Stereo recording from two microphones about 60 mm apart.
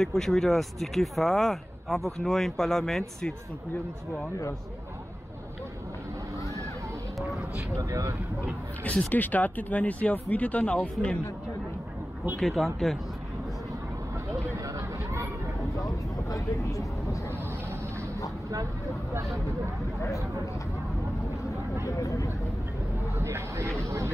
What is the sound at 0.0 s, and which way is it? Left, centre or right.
Speech, centre.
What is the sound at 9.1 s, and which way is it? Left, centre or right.
Speech, left.